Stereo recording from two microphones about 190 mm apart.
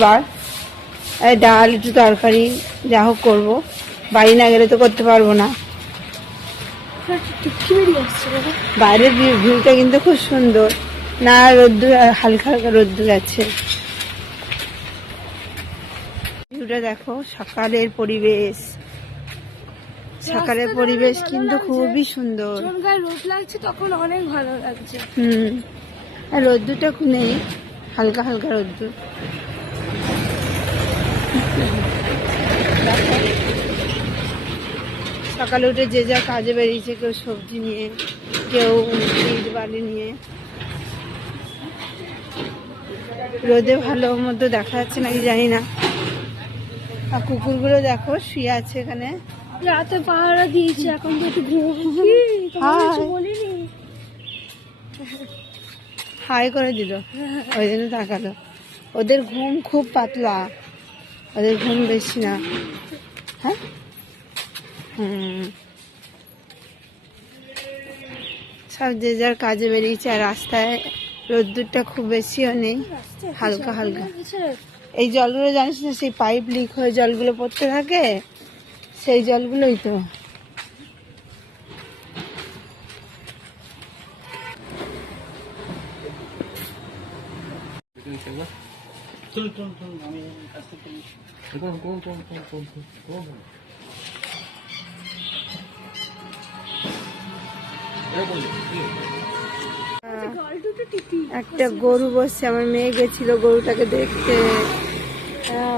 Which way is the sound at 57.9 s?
5° left (ahead or behind).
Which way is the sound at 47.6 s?
10° left (ahead or behind).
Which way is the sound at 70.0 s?
Centre (ahead or behind).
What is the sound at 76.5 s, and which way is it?
A woman's voice, 20° left (ahead or behind).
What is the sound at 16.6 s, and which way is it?
A woman's voice, 5° left (ahead or behind).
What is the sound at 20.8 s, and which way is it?
Speech, 25° left (ahead or behind).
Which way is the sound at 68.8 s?
15° left (ahead or behind).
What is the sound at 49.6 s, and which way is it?
A woman's voice, 40° left (ahead or behind).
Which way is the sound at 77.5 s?
Centre (ahead or behind).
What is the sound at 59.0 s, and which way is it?
Speech, 25° left (ahead or behind).